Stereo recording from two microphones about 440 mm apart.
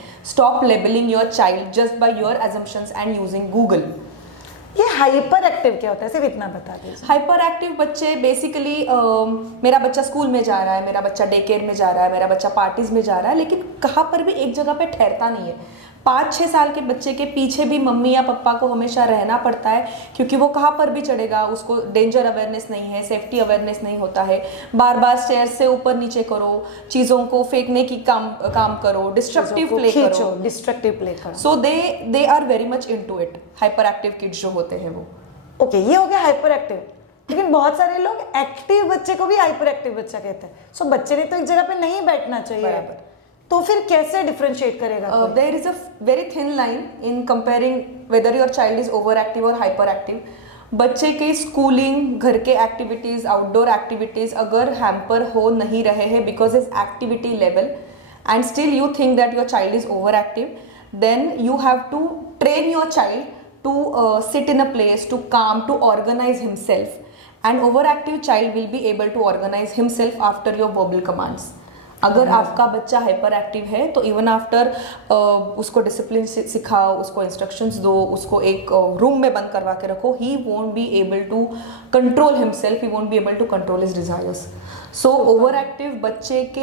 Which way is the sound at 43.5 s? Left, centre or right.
Left.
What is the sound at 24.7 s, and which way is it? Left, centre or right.
A woman's voice, right.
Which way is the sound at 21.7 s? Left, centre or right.
Right.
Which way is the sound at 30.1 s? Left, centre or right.
Left.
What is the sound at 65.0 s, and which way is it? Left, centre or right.
A woman's voice, right.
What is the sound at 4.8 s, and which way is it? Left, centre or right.
A woman's voice, left.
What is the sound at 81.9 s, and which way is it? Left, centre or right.
A woman's voice, right.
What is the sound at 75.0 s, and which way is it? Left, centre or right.
Speech, right.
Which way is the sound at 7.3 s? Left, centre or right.
Right.